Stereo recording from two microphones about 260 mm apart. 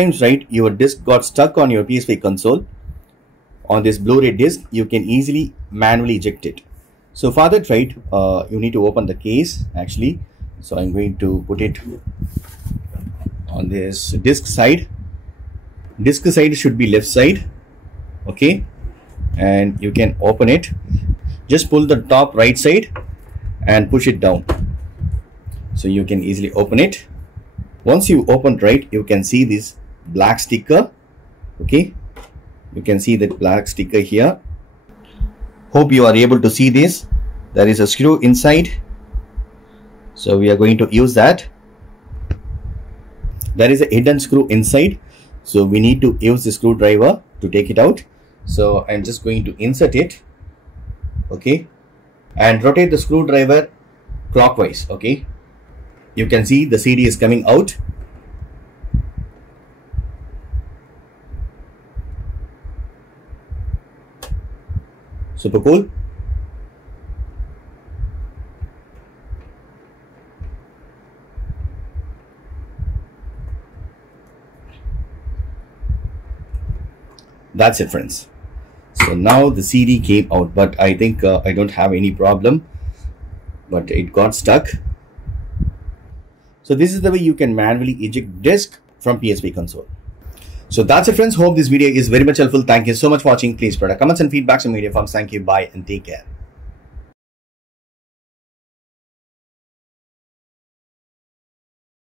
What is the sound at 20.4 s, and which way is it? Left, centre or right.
Speech, right.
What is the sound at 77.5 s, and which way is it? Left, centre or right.
Speech, right.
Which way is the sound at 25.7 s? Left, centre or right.
Right.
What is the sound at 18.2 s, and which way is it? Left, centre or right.
Speech, right.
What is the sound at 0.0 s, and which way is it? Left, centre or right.
Speech, right.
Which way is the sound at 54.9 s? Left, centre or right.
Right.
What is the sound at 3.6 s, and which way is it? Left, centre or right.
Speech, right.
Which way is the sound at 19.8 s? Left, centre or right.
Right.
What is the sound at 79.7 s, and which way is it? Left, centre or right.
Speech, right.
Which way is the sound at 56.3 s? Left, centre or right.
Right.